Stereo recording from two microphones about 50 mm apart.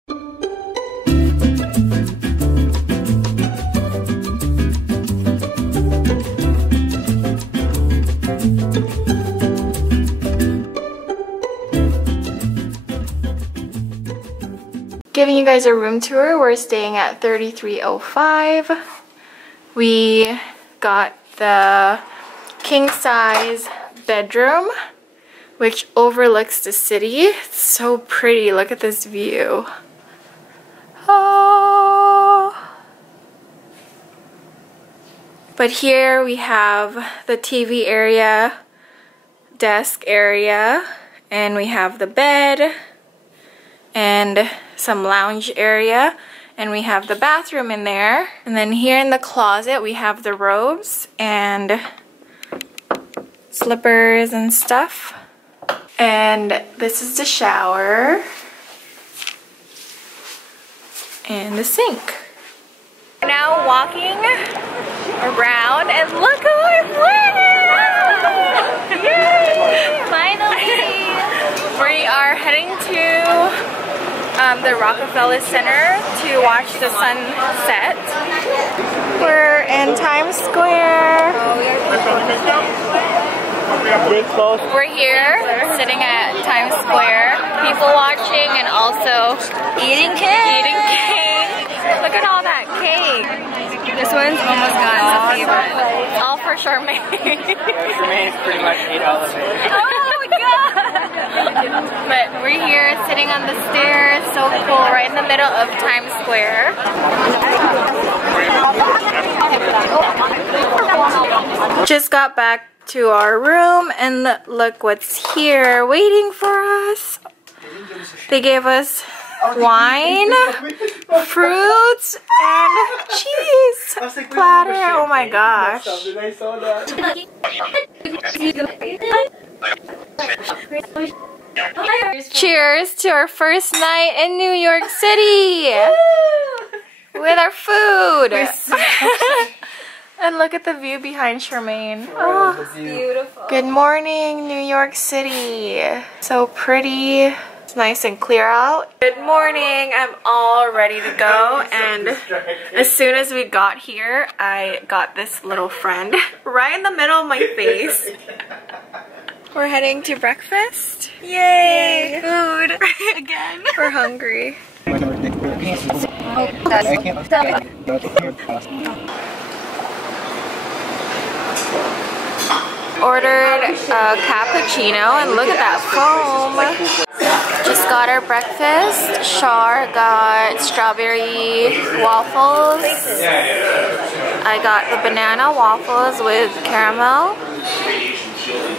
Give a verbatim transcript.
Giving you guys a room tour. We're staying at thirty-three oh five. We got the king size bedroom, which overlooks the city. It's so pretty. Look at this view. Oh. But here we have the T V area, desk area, and we have the bed and some lounge area, and we have the bathroom in there. And then here in the closet we have the robes and slippers and stuff. And this is the shower and the sink. We're now walking around and look who I'm with! Yay! Finally! We are heading to Um, the Rockefeller Center to watch the sunset. We're in Times Square. We're here sitting at Times Square, people watching and also eating cake. Eating cake. Look at all that cake. This one's almost gone. It's a favorite. It's all for Charmaine. Charmaine's pretty much ate all of it. Oh my god! But we're here sitting on the stairs, so cool, right in the middle of Times Square. Just got back to our room and look what's here waiting for us. They gave us wine, fruits, and cheese platter. Oh my gosh. Cheers to our first night in New York City with our food. And look at the view behind Charmaine. Oh, beautiful. Good morning, New York City. So pretty. It's nice and clear out. Good morning. I'm all ready to go, and as soon as we got here, I got this little friend right in the middle of my face. We're heading to breakfast. Yay! Yay. Food again. We're hungry. Ordered a cappuccino, and look at that foam. Just got our breakfast. Char got strawberry waffles. I got the banana waffles with caramel.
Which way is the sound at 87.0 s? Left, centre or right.
Left.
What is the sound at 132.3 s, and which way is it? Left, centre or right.
Speech, centre.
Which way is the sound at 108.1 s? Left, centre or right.
Right.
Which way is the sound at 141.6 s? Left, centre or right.
Centre.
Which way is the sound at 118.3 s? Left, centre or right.
Centre.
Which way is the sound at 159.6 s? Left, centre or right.
Right.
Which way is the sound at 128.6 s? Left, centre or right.
Centre.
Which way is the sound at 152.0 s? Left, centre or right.
Left.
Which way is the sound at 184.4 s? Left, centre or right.
Centre.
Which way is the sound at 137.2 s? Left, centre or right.
Centre.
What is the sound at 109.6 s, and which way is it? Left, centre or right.
Speech, right.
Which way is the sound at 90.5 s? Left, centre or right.
Left.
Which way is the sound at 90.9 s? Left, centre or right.
Left.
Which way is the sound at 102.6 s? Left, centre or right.
Left.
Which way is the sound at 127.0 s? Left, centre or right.
Left.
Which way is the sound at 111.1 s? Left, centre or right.
Right.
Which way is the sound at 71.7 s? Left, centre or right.
Centre.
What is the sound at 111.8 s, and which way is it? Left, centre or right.
Speech, centre.